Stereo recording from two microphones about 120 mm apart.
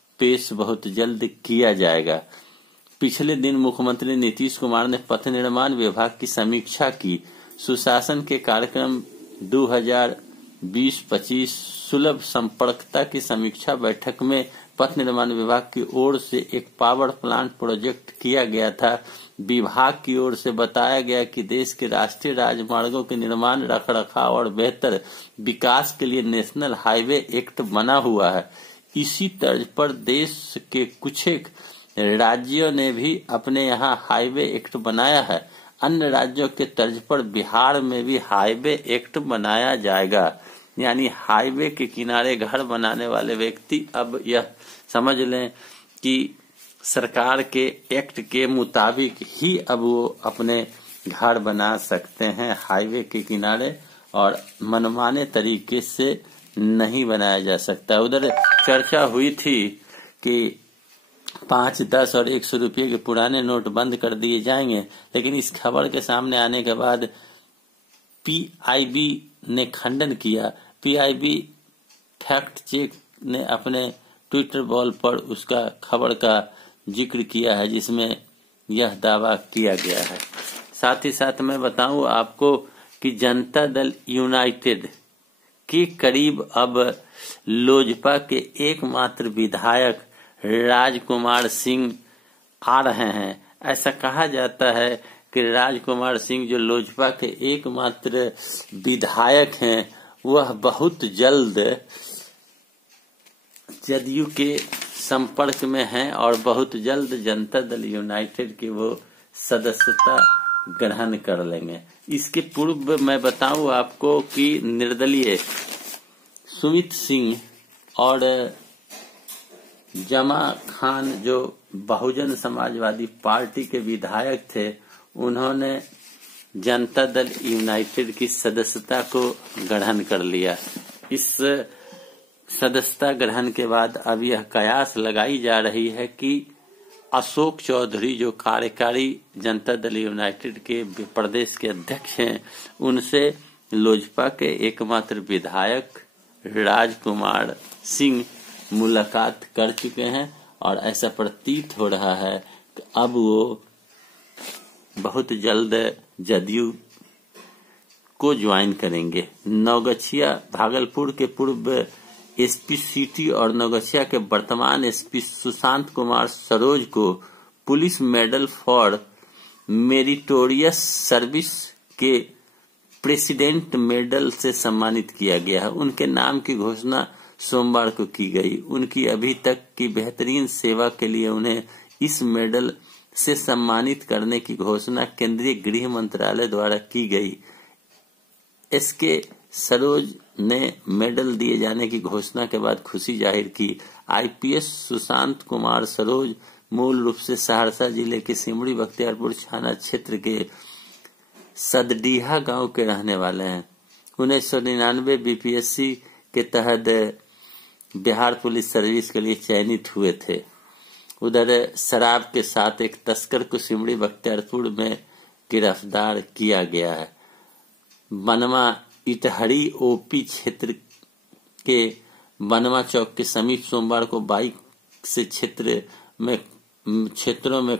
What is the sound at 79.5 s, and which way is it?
Speech, 20° left (ahead or behind).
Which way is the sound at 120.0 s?
35° left (ahead or behind).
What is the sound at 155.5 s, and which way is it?
Speech, 5° left (ahead or behind).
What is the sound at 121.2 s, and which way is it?
Speech, 20° left (ahead or behind).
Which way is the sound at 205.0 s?
30° left (ahead or behind).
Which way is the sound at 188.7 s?
25° left (ahead or behind).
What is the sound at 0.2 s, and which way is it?
Speech, 40° left (ahead or behind).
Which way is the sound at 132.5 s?
15° left (ahead or behind).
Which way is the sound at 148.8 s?
25° left (ahead or behind).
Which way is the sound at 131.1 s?
15° right (ahead or behind).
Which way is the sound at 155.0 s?
20° left (ahead or behind).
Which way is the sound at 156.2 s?
15° left (ahead or behind).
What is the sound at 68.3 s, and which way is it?
Speech, 40° left (ahead or behind).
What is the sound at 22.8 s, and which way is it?
Speech, 40° left (ahead or behind).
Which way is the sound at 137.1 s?
5° left (ahead or behind).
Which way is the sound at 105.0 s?
Centre (ahead or behind).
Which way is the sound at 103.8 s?
25° left (ahead or behind).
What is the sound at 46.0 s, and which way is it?
Speech, centre (ahead or behind).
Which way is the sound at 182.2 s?
25° left (ahead or behind).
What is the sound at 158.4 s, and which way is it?
Speech, 15° left (ahead or behind).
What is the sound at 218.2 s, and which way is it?
Speech, 35° left (ahead or behind).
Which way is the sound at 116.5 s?
40° left (ahead or behind).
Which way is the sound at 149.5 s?
45° left (ahead or behind).